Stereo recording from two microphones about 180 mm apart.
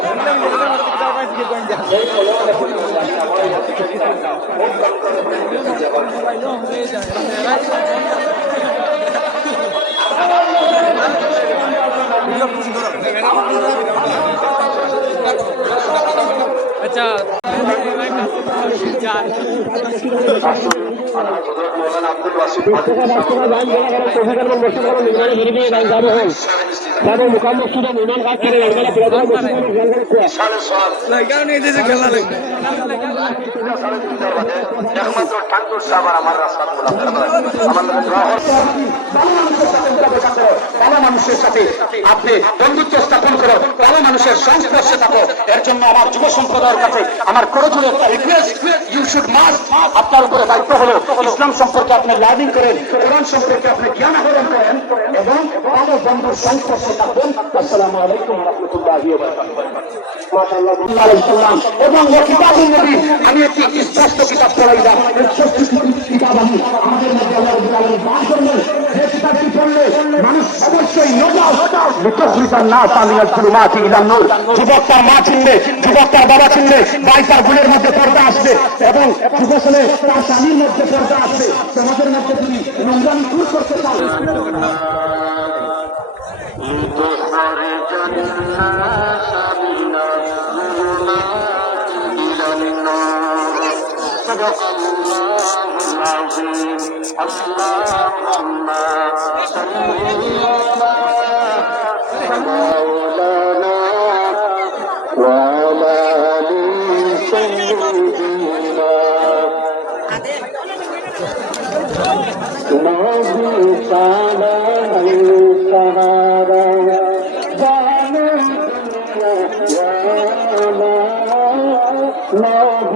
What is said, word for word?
अच्छा मुकाम मस्जिद निर्माण काज करे একমাত্র ঠাকুর সাহেব আর আমার রাস্তাগুলো ভালো মানুষের সাথে আপনি বন্ধুত্ব স্থাপন করো, ভালো মানুষের সংস্পর্শে থাকো। এর জন্য আমার যুব সম্প্রদায়ের কাছে আমার করজোরে একটা রিকোয়েস্ট, ইউ শুড মাস্ট, আপনার উপরে দায়িত্ব হলো ইসলাম সম্পর্কে আপনি লার্নিং করেন, কোরআন সম্পর্কে আপনি জ্ঞান আহরণ করেন এবং ভালো বন্ধুর সংস্পর্শে থাকবেন। আসসালামু আলাইকুম ওয়া রাহমাতুল্লাহি ওয়া বারাকাতুহু। মাশাআল্লাহ এবং ওয়া কিতাবুন নবী, আমি একটি স্পষ্ট কিতাব পড়াইলাম, এই ছোট্ট কিতাব আমি আমাদের মধ্যে আল্লাহ রাব্বুল আলামিন দান করলেন। যে কিতাবটি পড়লে মানুষ অবশ্যই নজাত লিতুখরিজান নাস মিনাল যুলুমাতি ইলান নূর। যুবক তার মা চিনবে, যুবক তার বাবা চিনবে, ভাই তার বোনের মধ্যে পর্দা আসবে এবং যুবকলে তার স্বামীর মধ্যে পর্দা আসবে। সমাজের মধ্যে তুমি নোংরামি দূর করতে চাও।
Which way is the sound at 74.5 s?
45° left (ahead or behind).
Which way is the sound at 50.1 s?
25° right (ahead or behind).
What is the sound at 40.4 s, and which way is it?
A man's voice, 70° left (ahead or behind).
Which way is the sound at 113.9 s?
35° right (ahead or behind).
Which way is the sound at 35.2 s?
15° left (ahead or behind).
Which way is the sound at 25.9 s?
75° left (ahead or behind).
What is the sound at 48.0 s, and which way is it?
Speech, 50° right (ahead or behind).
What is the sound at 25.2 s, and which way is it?
A man's voice, 30° left (ahead or behind).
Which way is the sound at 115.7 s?
35° right (ahead or behind).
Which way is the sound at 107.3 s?
35° right (ahead or behind).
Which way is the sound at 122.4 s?
40° right (ahead or behind).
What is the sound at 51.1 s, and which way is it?
Speech, 5° left (ahead or behind).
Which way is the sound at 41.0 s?
70° left (ahead or behind).